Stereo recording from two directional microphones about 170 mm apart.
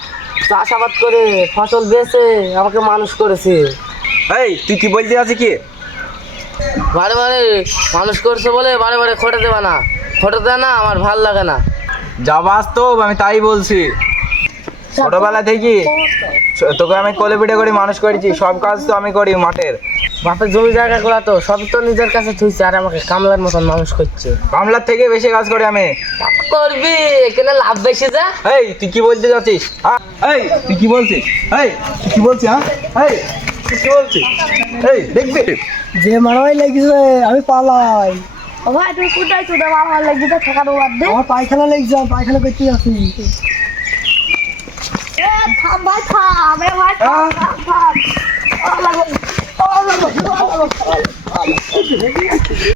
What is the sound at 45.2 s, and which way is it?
Speech, 30° right (ahead or behind).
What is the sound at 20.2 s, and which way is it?
A man's voice, 10° right (ahead or behind).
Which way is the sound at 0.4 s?
35° right (ahead or behind).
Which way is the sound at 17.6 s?
Centre (ahead or behind).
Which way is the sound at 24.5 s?
Centre (ahead or behind).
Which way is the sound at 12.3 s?
Centre (ahead or behind).